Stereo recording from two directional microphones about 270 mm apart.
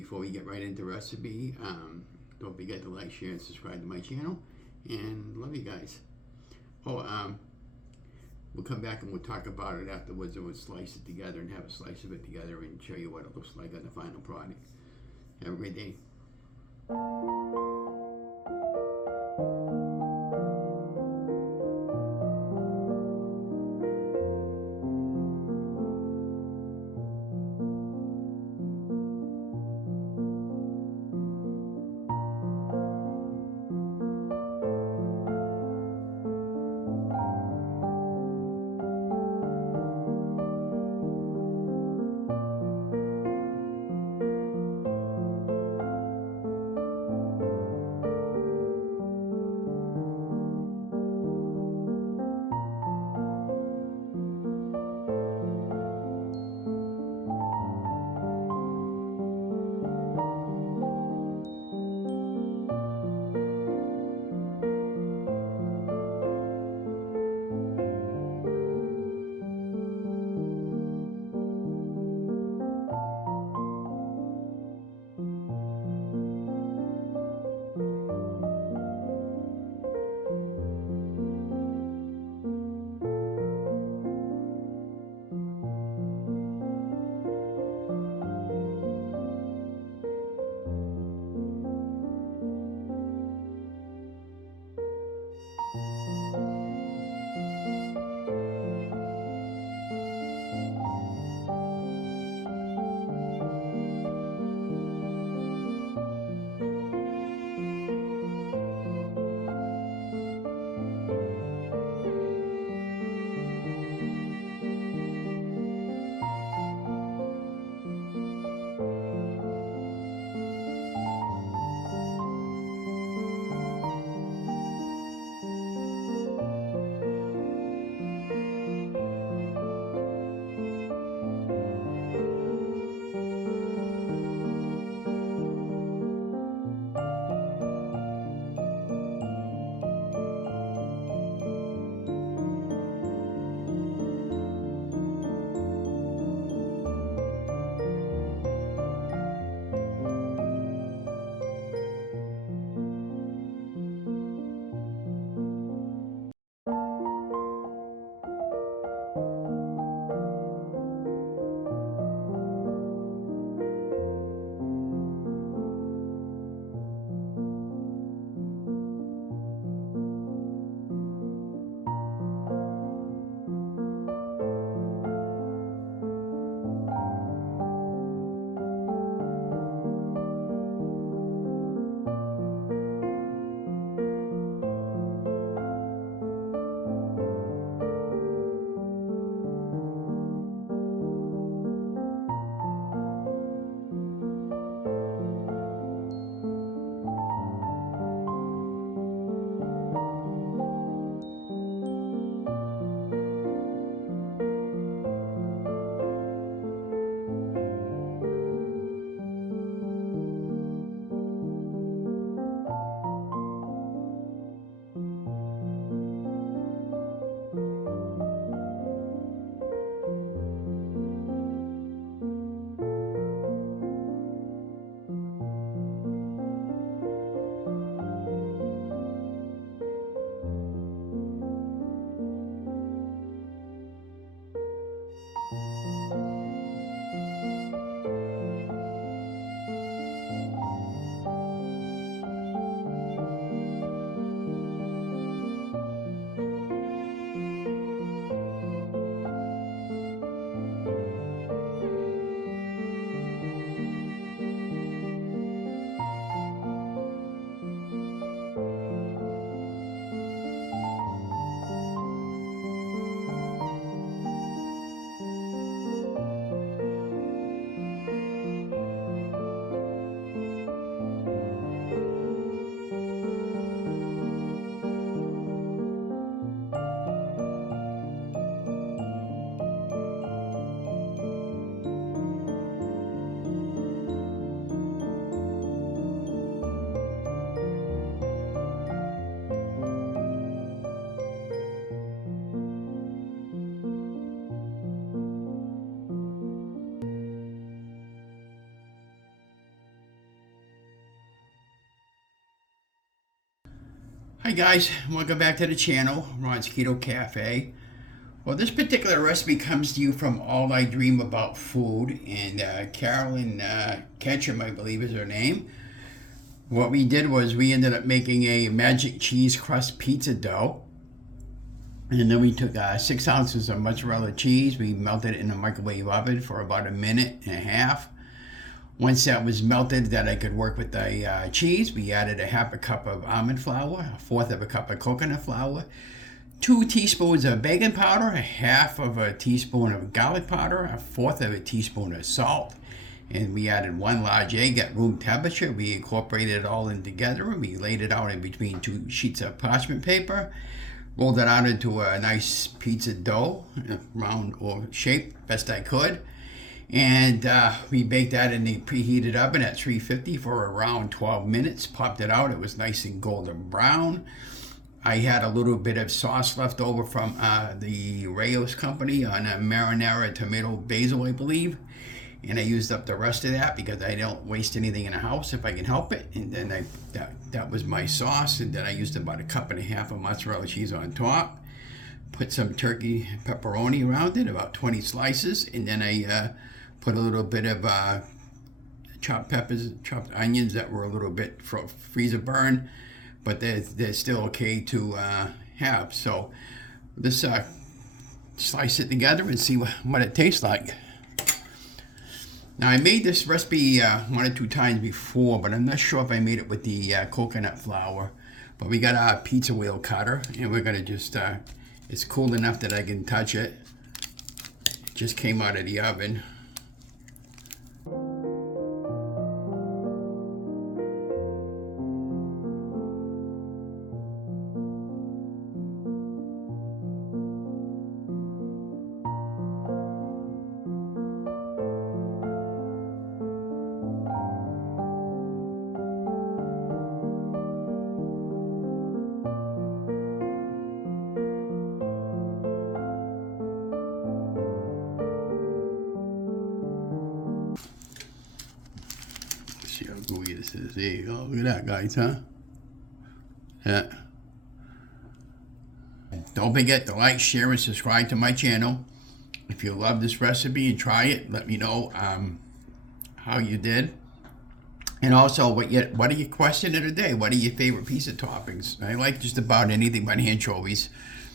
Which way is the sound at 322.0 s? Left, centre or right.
Right.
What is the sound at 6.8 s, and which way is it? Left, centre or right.
Speech, centre.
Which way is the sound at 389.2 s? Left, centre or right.
Right.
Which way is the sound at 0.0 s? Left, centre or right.
Centre.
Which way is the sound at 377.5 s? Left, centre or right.
Right.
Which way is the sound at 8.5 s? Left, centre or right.
Centre.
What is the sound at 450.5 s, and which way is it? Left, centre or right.
Speech, right.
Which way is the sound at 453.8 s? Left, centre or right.
Right.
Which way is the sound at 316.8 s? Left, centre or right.
Right.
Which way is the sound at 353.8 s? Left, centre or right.
Right.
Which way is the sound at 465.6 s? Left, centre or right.
Right.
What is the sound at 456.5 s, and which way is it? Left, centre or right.
Speech, right.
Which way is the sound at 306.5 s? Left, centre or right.
Right.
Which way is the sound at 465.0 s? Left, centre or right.
Right.